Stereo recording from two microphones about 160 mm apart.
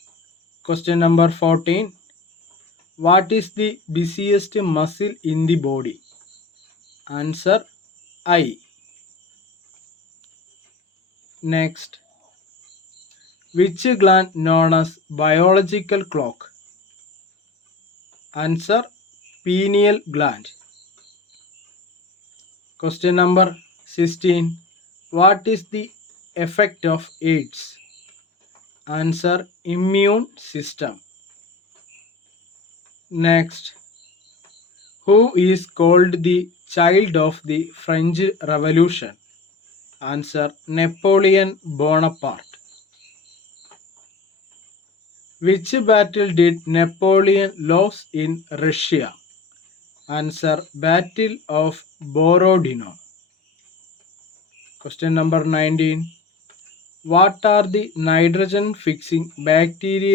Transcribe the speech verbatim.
Question number fourteen. What is the busiest muscle in the body? Answer eye. Next. Which gland known as biological clock? Answer pineal gland. Question number sixteen. What is the effect of AIDS? Answer immune system. Next. Who is called the child of the French Revolution? Answer Napoleon Bonaparte. Which battle did Napoleon lose in Russia? Answer Battle of Borodino. Question number nineteen. What are the nitrogen fixing bacteria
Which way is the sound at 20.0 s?
40° left (ahead or behind).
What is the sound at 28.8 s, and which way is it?
Speech, 40° left (ahead or behind).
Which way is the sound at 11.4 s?
45° left (ahead or behind).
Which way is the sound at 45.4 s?
40° left (ahead or behind).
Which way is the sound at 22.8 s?
40° left (ahead or behind).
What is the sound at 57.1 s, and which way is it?
Speech, 40° left (ahead or behind).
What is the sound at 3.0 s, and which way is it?
Speech, 35° left (ahead or behind).